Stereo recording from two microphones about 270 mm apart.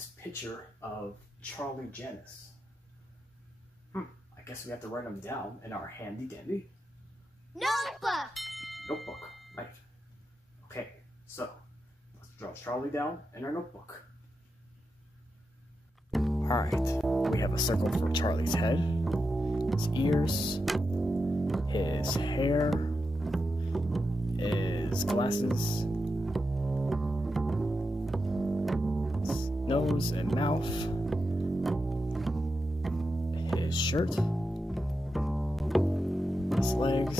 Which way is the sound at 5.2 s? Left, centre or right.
Centre.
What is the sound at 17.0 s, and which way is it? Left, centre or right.
Speech, centre.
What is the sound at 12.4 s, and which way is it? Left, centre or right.
Speech, centre.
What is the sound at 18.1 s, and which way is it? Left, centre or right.
Speech, centre.